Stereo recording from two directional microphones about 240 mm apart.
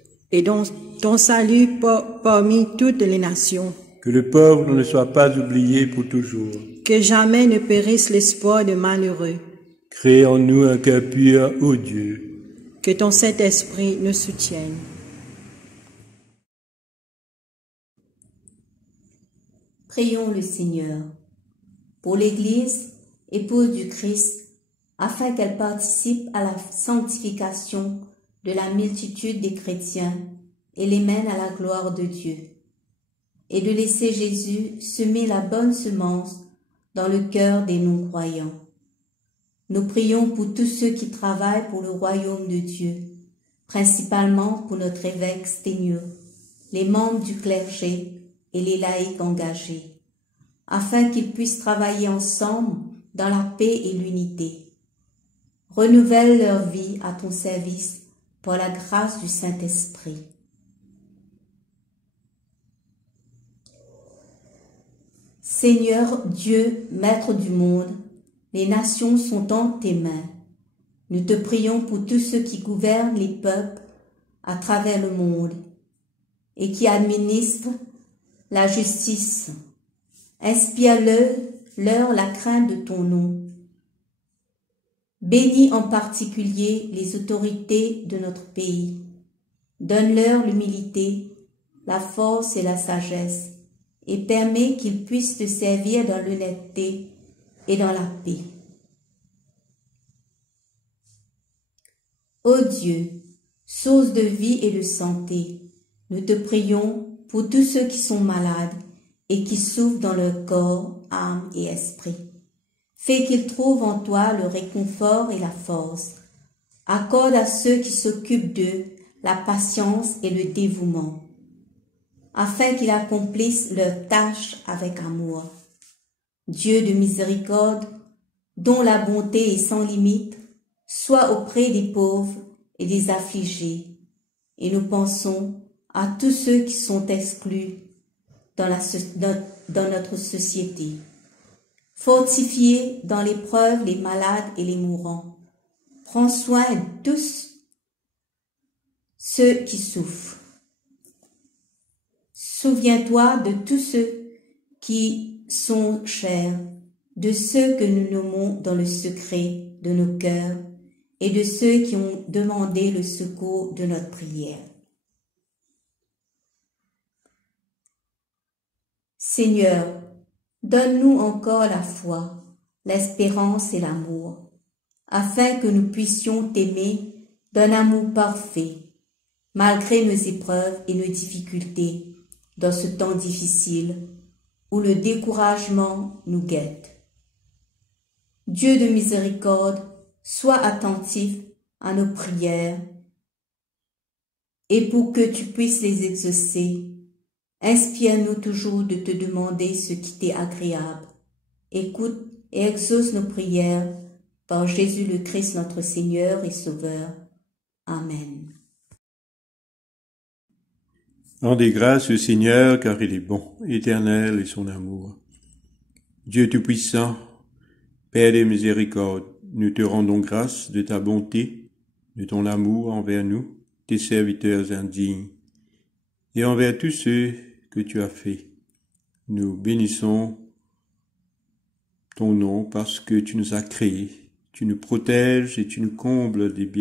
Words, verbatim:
et dont ton salut par, parmi toutes les nations. Que le pauvre ne soit pas oublié pour toujours. Que jamais ne périsse l'espoir de malheureux. Crée en nous un cœur pur, ô Dieu. Que ton Saint-Esprit nous soutienne. Prions le Seigneur pour l'Église, épouse du Christ, afin qu'elle participe à la sanctification de la multitude des chrétiens et les mène à la gloire de Dieu, et de laisser Jésus semer la bonne semence dans le cœur des non-croyants. Nous prions pour tous ceux qui travaillent pour le royaume de Dieu, principalement pour notre évêque Sténios, les membres du clergé et les laïcs engagés, afin qu'ils puissent travailler ensemble dans la paix et l'unité. Renouvelle leur vie à ton service par la grâce du Saint-Esprit. Seigneur Dieu, Maître du monde, les nations sont en tes mains. Nous te prions pour tous ceux qui gouvernent les peuples à travers le monde et qui administrent la justice. Inspire-leur la crainte de ton nom. Bénis en particulier les autorités de notre pays. Donne-leur l'humilité, la force et la sagesse, et permets qu'ils puissent te servir dans l'honnêteté et dans la paix. Ô Dieu, source de vie et de santé, nous te prions pour tous ceux qui sont malades et qui souffrent dans leur corps, âme et esprit. Fais qu'ils trouvent en toi le réconfort et la force. Accorde à ceux qui s'occupent d'eux la patience et le dévouement, afin qu'ils accomplissent leurs tâches avec amour. Dieu de miséricorde, dont la bonté est sans limite, sois auprès des pauvres et des affligés, et nous pensons à tous ceux qui sont exclus dans, la, dans, dans notre société. Fortifiez dans l'épreuve les malades et les mourants. Prends soin de tous ceux qui souffrent. Souviens-toi de tous ceux qui sont chers, de ceux que nous nommons dans le secret de nos cœurs et de ceux qui ont demandé le secours de notre prière. Seigneur, donne-nous encore la foi, l'espérance et l'amour, afin que nous puissions t'aimer d'un amour parfait, malgré nos épreuves et nos difficultés, dans ce temps difficile où le découragement nous guette. Dieu de miséricorde, sois attentif à nos prières et pour que tu puisses les exaucer, inspire-nous toujours de te demander ce qui t'est agréable. Écoute et exauce nos prières par Jésus le Christ notre Seigneur et Sauveur. Amen. Rendez grâce au Seigneur, car il est bon, éternel est son amour. Dieu Tout-Puissant, Père des miséricordes, nous te rendons grâce de ta bonté, de ton amour envers nous, tes serviteurs indignes, et envers tous ceux que tu as faits. Nous bénissons ton nom parce que tu nous as créés, tu nous protèges et tu nous combles des biens.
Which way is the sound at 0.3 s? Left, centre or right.
Centre.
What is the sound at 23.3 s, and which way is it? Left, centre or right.
A woman's voice, left.